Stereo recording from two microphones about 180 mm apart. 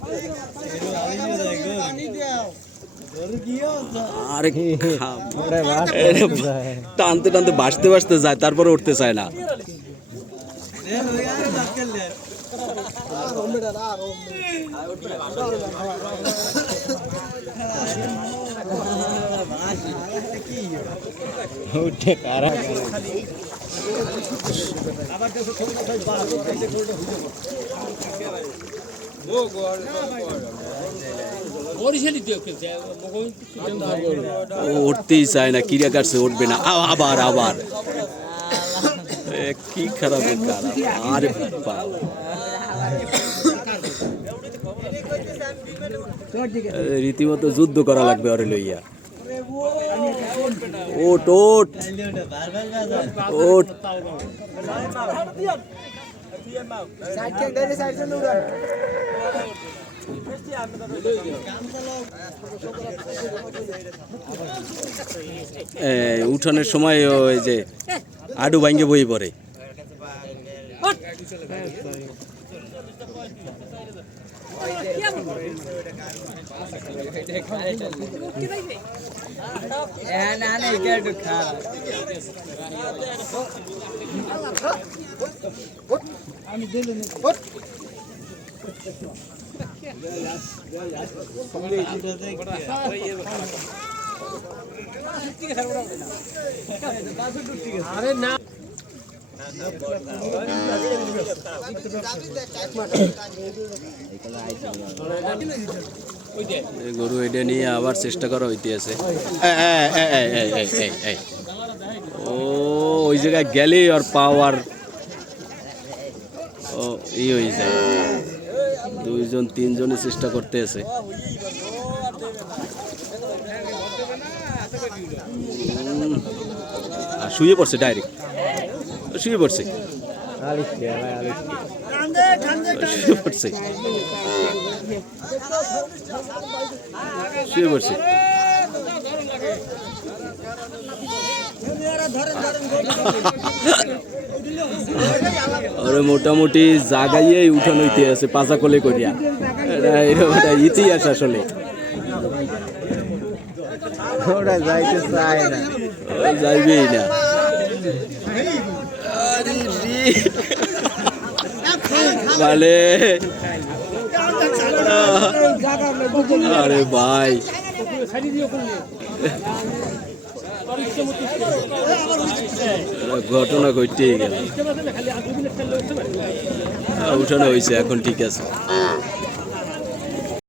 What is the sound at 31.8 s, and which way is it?
A man's voice, 45° left (ahead or behind).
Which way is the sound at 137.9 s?
80° left.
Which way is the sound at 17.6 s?
55° left (ahead or behind).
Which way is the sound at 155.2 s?
70° left (ahead or behind).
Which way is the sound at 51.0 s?
20° left (ahead or behind).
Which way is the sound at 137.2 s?
75° left (ahead or behind).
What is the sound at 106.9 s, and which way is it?
Speech, centre (ahead or behind).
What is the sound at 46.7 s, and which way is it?
A man's voice, 10° left (ahead or behind).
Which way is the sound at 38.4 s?
85° left.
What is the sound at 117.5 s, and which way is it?
Moo, 50° right (ahead or behind).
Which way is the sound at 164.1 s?
75° left (ahead or behind).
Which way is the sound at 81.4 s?
50° left (ahead or behind).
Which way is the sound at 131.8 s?
70° left (ahead or behind).